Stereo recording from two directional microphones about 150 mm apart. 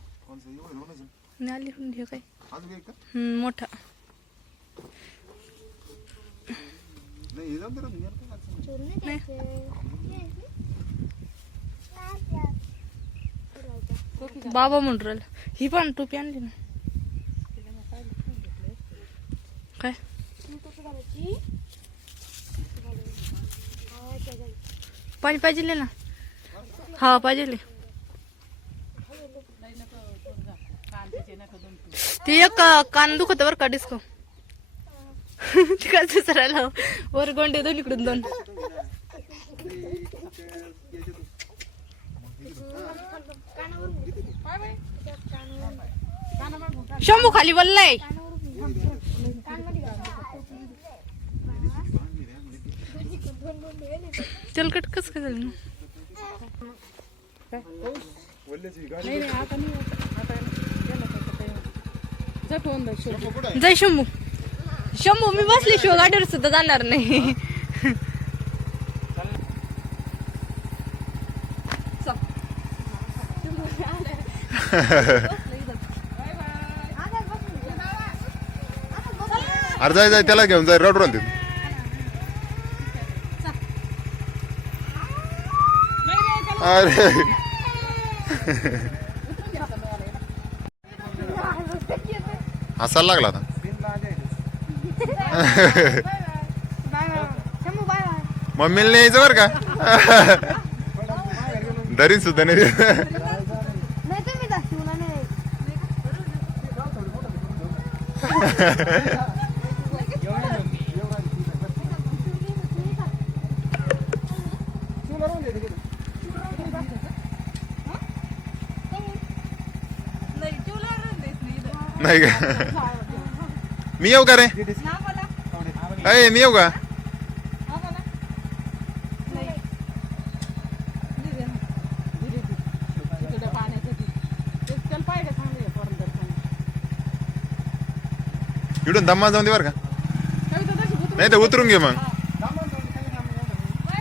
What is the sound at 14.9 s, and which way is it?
Speech, 5° right (ahead or behind).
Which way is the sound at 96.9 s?
90° right.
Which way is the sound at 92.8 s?
5° right (ahead or behind).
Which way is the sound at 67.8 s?
5° right (ahead or behind).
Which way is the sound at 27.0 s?
15° right (ahead or behind).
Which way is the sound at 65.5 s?
30° right (ahead or behind).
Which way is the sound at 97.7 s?
55° right (ahead or behind).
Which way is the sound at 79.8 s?
10° left (ahead or behind).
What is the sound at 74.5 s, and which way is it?
Speech, 5° right (ahead or behind).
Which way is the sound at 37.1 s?
30° right (ahead or behind).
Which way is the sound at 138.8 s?
5° right (ahead or behind).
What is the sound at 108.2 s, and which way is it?
Speech, 5° right (ahead or behind).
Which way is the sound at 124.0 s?
10° right (ahead or behind).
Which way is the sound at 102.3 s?
15° left (ahead or behind).